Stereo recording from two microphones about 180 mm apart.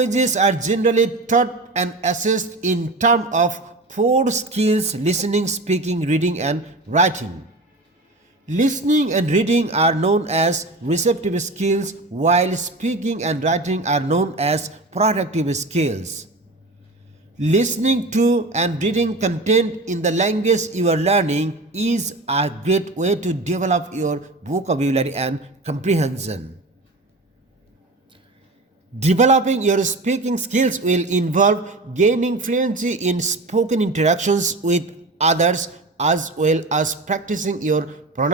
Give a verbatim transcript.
Languages are generally taught and assessed in terms of four skills: listening, speaking, reading, and writing. Listening and reading are known as receptive skills, while speaking and writing are known as productive skills. Listening to and reading content in the language you are learning is a great way to develop your vocabulary and comprehension. Developing your speaking skills will involve gaining fluency in spoken interactions with others as well as practicing your pronunciation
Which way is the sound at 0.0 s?
40° right (ahead or behind).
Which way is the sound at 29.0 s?
40° right (ahead or behind).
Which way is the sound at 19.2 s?
40° right (ahead or behind).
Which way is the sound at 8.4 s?
45° right (ahead or behind).